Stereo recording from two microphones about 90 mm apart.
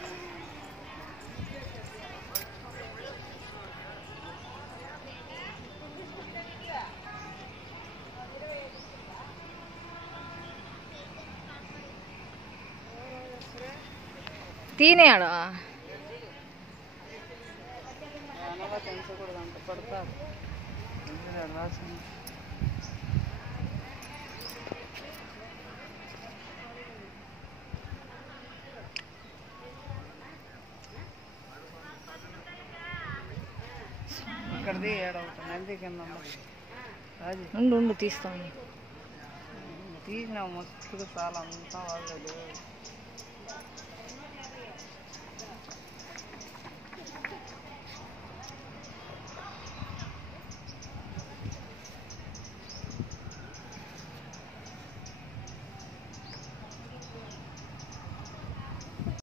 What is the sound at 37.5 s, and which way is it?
Speech, 15° right (ahead or behind).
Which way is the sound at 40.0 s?
10° left (ahead or behind).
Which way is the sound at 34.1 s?
10° right (ahead or behind).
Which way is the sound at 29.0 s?
10° left (ahead or behind).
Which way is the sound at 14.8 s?
15° right (ahead or behind).